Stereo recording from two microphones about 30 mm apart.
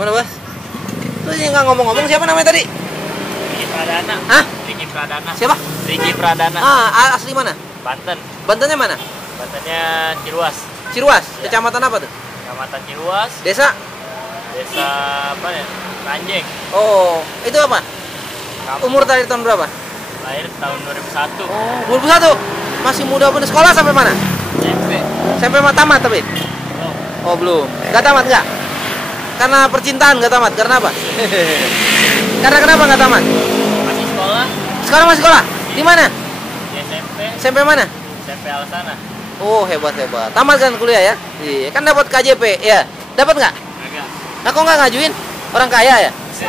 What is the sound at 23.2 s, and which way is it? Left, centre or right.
Speech, centre.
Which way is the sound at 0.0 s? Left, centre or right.
Centre.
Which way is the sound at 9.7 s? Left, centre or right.
Right.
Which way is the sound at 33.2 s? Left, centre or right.
Centre.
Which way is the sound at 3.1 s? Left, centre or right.
Right.